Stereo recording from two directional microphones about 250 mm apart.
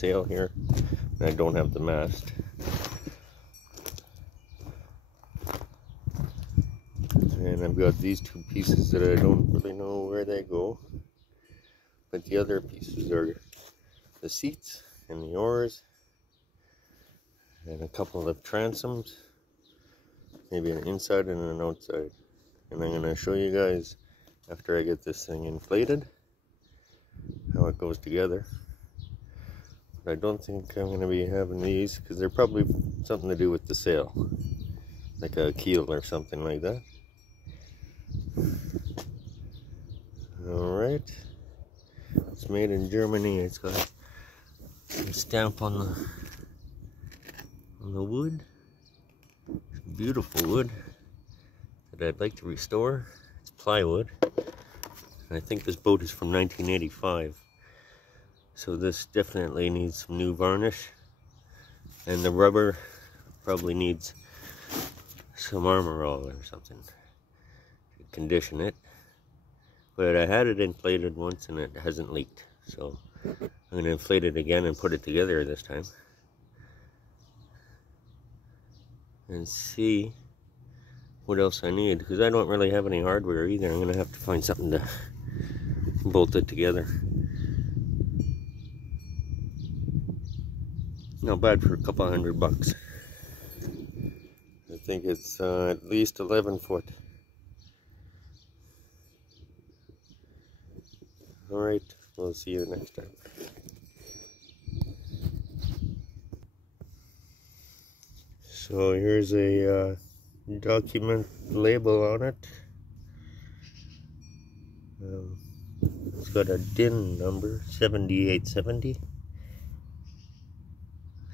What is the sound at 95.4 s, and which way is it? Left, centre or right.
Speech, centre.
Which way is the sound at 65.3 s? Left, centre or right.
Centre.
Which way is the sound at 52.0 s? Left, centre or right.
Centre.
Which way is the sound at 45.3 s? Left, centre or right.
Centre.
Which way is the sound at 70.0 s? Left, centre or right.
Centre.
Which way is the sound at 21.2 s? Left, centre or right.
Centre.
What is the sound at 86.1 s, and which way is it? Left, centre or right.
Speech, centre.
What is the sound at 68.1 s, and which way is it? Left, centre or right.
Speech, centre.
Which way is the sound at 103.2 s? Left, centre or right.
Right.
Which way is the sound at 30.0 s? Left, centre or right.
Centre.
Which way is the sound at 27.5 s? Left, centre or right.
Centre.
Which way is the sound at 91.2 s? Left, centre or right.
Centre.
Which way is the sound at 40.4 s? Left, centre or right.
Centre.